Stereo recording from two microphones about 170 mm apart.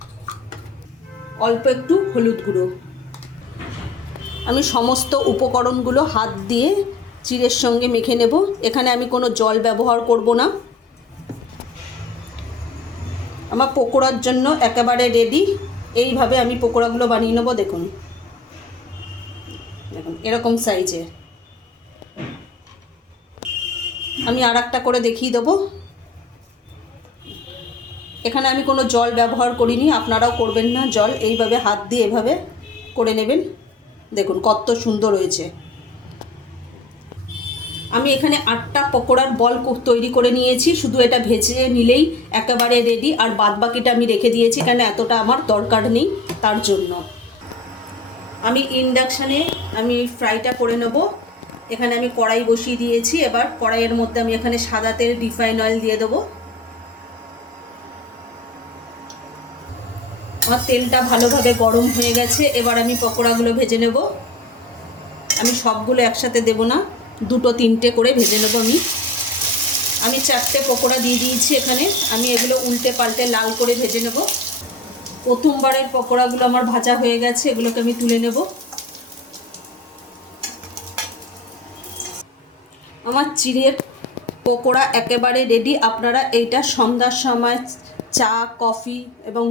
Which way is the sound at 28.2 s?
35° left (ahead or behind).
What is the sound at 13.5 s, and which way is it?
A woman's voice, 20° left (ahead or behind).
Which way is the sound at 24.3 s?
30° left (ahead or behind).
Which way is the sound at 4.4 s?
25° left (ahead or behind).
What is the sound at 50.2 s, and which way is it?
A woman's voice, 70° left (ahead or behind).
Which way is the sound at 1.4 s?
35° left (ahead or behind).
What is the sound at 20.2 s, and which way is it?
A woman's voice, 25° left (ahead or behind).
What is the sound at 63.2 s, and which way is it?
A woman's voice, 55° left (ahead or behind).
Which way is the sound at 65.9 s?
65° left (ahead or behind).